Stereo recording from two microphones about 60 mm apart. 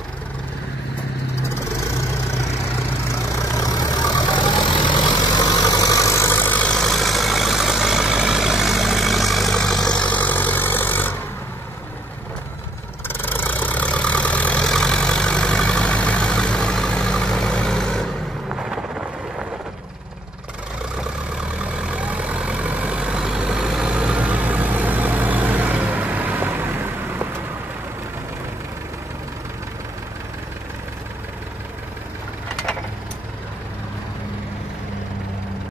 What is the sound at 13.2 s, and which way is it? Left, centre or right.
Vehicle, left.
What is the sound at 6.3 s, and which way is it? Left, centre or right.
Vehicle, left.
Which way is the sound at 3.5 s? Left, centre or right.
Left.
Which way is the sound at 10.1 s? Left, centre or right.
Left.